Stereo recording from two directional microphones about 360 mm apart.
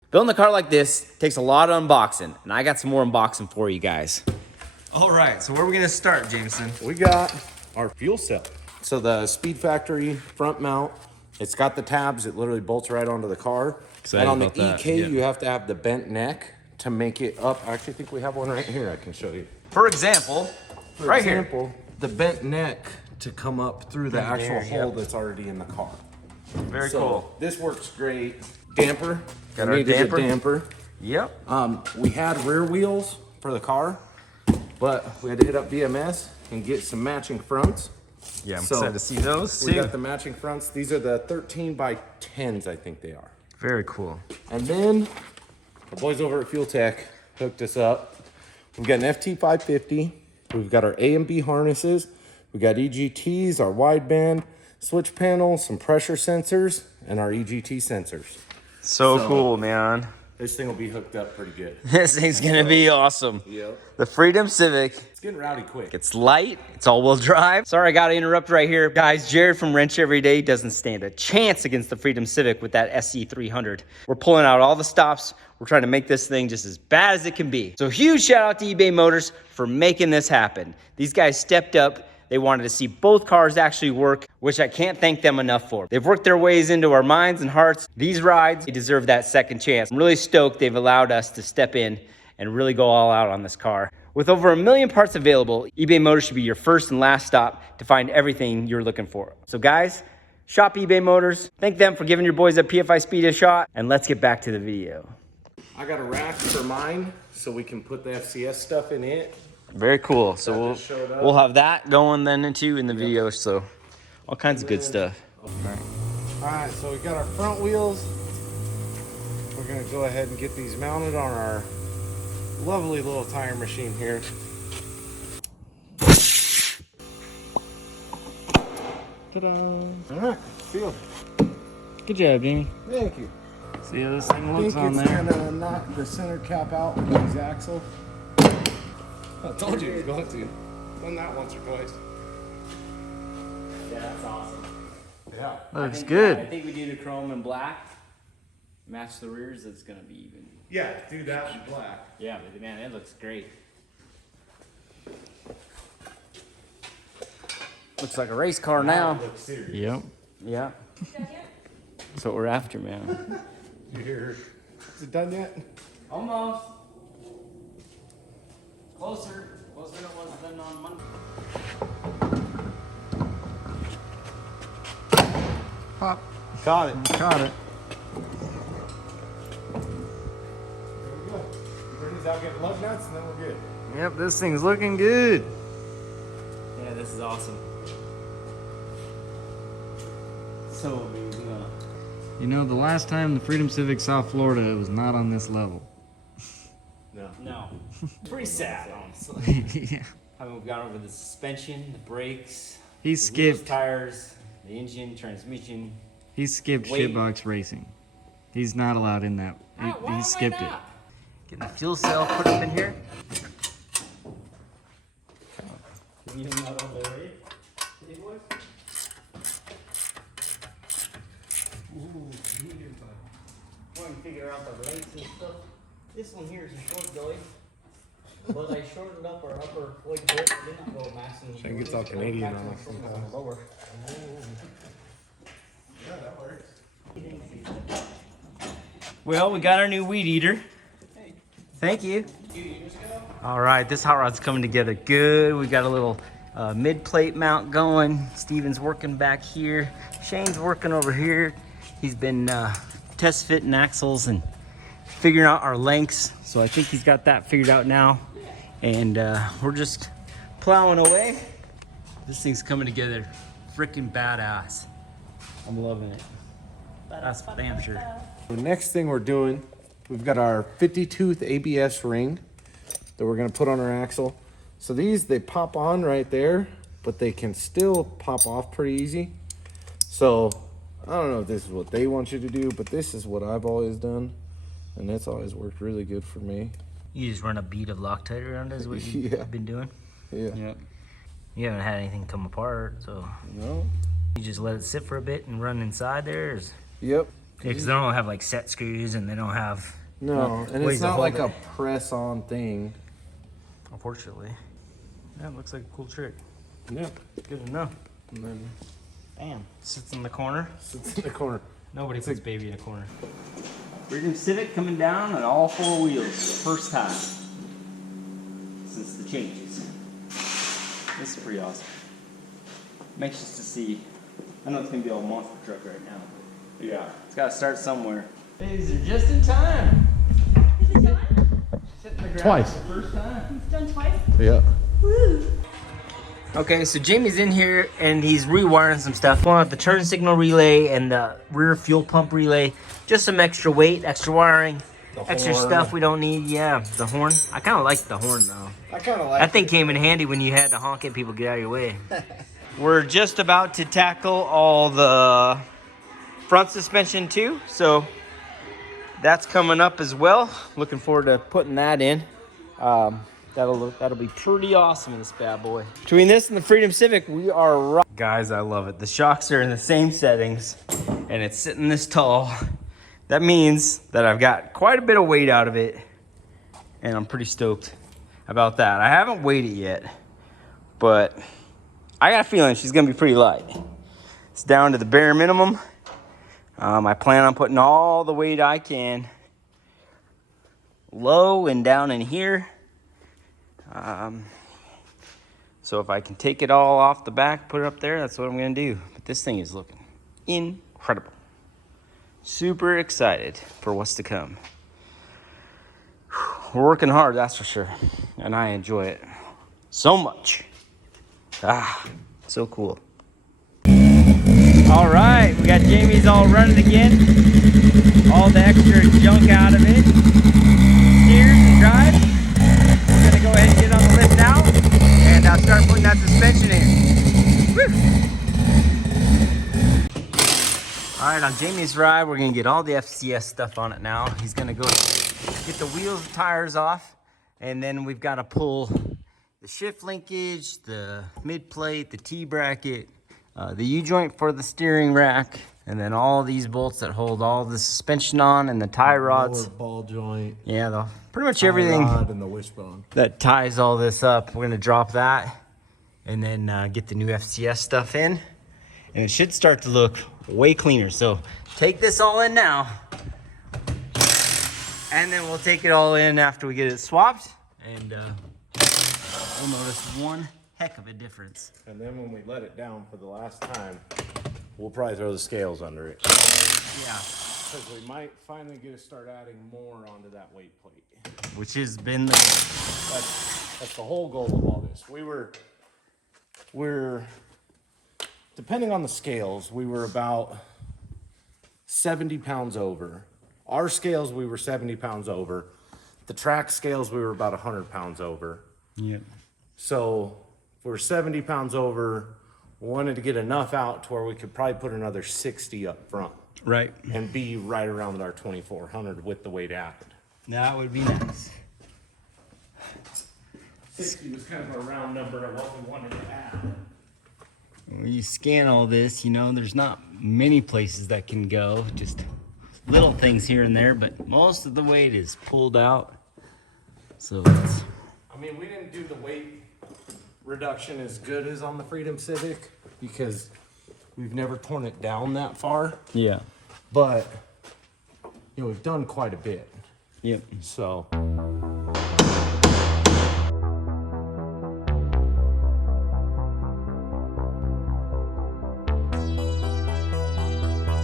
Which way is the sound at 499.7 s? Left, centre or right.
Centre.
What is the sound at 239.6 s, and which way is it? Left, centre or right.
Speech, centre.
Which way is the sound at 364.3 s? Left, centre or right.
Left.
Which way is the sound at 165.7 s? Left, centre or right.
Centre.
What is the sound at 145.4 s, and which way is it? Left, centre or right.
A man's voice, centre.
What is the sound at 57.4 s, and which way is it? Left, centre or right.
Speech, centre.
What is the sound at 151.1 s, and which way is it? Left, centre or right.
Speech, centre.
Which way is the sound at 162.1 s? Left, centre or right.
Centre.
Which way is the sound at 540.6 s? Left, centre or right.
Centre.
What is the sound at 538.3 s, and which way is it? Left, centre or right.
Speech, centre.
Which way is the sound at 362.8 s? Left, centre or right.
Centre.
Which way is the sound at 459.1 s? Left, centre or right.
Left.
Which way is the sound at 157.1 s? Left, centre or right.
Centre.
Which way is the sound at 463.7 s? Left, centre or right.
Centre.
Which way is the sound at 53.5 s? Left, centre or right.
Centre.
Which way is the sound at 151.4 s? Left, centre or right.
Centre.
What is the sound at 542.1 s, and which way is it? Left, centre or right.
Music, centre.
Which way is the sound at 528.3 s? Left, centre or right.
Centre.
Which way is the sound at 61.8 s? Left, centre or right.
Centre.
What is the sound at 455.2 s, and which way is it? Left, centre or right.
Speech, centre.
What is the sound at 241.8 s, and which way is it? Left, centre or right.
Speech, centre.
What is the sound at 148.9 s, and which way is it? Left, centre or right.
A man's voice, centre.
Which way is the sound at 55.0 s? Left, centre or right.
Centre.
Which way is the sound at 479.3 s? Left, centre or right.
Centre.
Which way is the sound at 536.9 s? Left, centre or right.
Centre.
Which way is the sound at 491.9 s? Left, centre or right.
Centre.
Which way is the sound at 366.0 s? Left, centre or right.
Right.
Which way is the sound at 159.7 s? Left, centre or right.
Centre.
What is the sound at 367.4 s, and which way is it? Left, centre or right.
Speech, centre.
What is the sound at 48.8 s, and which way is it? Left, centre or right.
Speech, centre.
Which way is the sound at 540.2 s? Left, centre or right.
Centre.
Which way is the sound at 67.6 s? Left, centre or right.
Centre.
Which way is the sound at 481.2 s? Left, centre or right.
Centre.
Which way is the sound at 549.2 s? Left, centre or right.
Centre.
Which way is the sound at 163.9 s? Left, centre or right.
Centre.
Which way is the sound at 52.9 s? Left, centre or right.
Centre.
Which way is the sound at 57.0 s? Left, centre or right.
Centre.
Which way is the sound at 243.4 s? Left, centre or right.
Centre.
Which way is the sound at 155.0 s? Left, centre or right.
Centre.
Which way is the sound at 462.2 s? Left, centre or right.
Centre.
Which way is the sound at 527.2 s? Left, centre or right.
Centre.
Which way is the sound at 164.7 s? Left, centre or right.
Centre.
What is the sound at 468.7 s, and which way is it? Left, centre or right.
Speech, centre.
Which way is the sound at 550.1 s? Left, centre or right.
Centre.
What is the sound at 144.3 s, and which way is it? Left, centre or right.
Music, centre.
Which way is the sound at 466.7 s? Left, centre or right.
Centre.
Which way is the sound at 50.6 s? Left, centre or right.
Centre.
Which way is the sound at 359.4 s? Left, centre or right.
Centre.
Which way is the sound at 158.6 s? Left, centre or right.
Centre.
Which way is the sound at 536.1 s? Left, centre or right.
Centre.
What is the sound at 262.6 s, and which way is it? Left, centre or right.
Speech, centre.